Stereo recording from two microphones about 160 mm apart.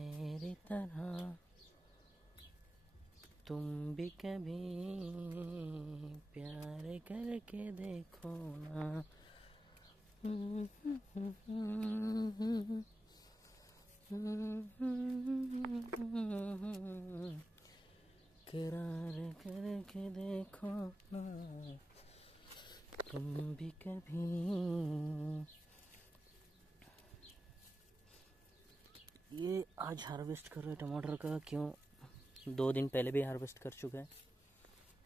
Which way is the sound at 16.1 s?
5° left (ahead or behind).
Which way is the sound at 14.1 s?
20° left (ahead or behind).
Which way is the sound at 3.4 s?
Centre (ahead or behind).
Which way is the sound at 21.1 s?
50° left (ahead or behind).